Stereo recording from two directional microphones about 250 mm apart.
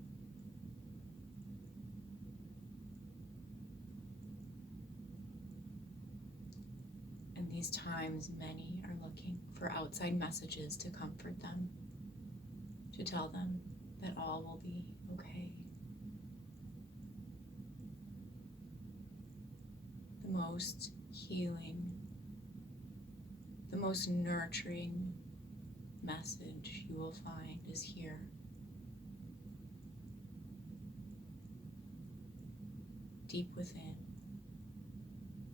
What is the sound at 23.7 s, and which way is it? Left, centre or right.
Speech, left.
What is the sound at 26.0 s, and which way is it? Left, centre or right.
Speech, left.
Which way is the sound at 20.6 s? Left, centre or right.
Left.